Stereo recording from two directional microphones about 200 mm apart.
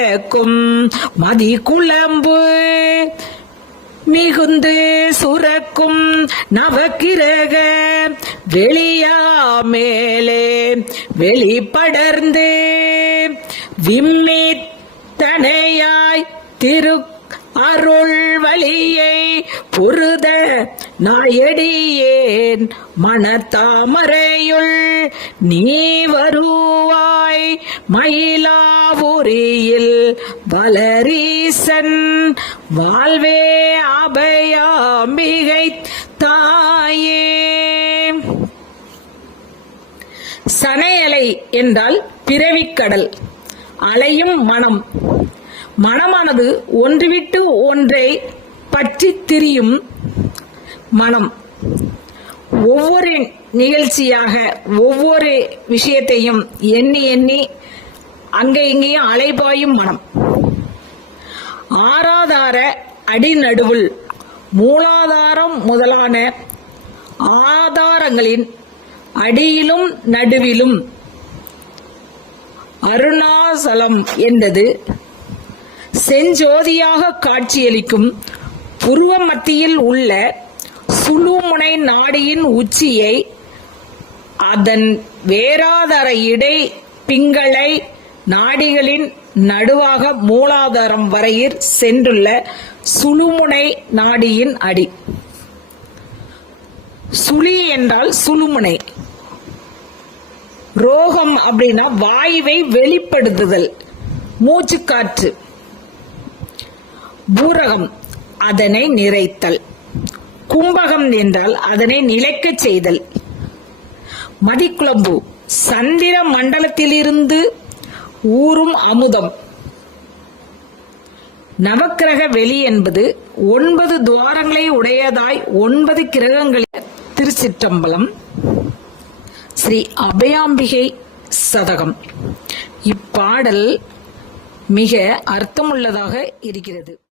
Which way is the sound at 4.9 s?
90° left.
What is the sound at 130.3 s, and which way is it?
Speech, 55° left (ahead or behind).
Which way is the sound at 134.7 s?
55° left (ahead or behind).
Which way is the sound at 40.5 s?
60° left (ahead or behind).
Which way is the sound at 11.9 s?
55° left (ahead or behind).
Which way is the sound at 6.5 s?
80° left.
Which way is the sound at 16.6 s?
65° left (ahead or behind).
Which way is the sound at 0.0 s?
55° left (ahead or behind).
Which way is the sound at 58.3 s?
55° left (ahead or behind).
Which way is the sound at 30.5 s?
65° left (ahead or behind).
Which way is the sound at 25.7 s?
70° left (ahead or behind).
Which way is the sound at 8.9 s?
75° left (ahead or behind).